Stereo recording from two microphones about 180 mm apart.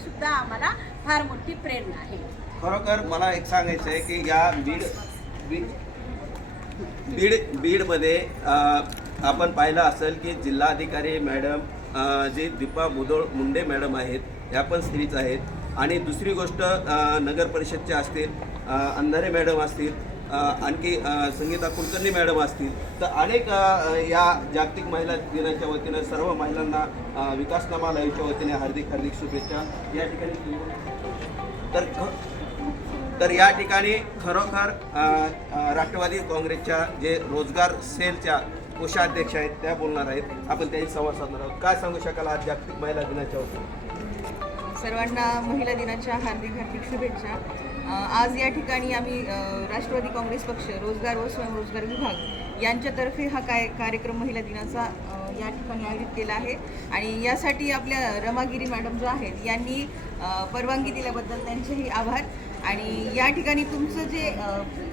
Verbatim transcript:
सुद्धा आम्हाला फार मोठी प्रेरणा आहे. खरोखर मला एक सांगायचं आहे की या बीड बीड बीड बीडमध्ये आपण पाहिलं असेल की जिल्हाधिकारी मॅडम जे दीपा मुदोळ मुंडे मॅडम आहेत ह्या पण स्त्रीच आहेत. आणि दुसरी गोष्ट नगर परिषदच्या असतील, अंधारे मॅडम असतील, आणखी संगीता कुलकर्णी मॅडम असतील, तर अनेक या जागतिक महिला दिनाच्या वतीनं सर्व महिलांना विकासनामा लाईव्हच्या वतीने हार्दिक हार्दिक शुभेच्छा. या ठिकाणी तर तर या ठिकाणी खरोखर राष्ट्रवादी काँग्रेसच्या जे रोजगार सेलच्या कोषाध्यक्ष आहेत त्या बोलणार आहेत. आपण त्यांची संवाद साधणार आहोत. काय सांगू शकाल आज जागतिक महिला दिनाच्या वतीने? सर्वांना महिला दिनाच्या हार्दिक हार्दिक शुभेच्छा. आज या ठिकाणी आम्ही राष्ट्रवादी काँग्रेस पक्ष रोजगार व स्वयंरोजगार विभाग यांच्यातर्फे हा काय कार्यक्रम महिला दिनाचा या ठिकाणी आयोजित केला आहे. आणि यासाठी आपल्या रमागिरी मॅडम जो आहेत यांनी परवानगी दिल्याबद्दल त्यांचेही आभार. आणि या ठिकाणी तुमचं जे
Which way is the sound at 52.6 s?
Centre (ahead or behind).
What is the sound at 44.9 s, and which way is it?
A woman's voice, 5° right (ahead or behind).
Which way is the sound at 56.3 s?
Centre (ahead or behind).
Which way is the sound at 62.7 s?
5° left (ahead or behind).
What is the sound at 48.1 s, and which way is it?
A woman's voice, centre (ahead or behind).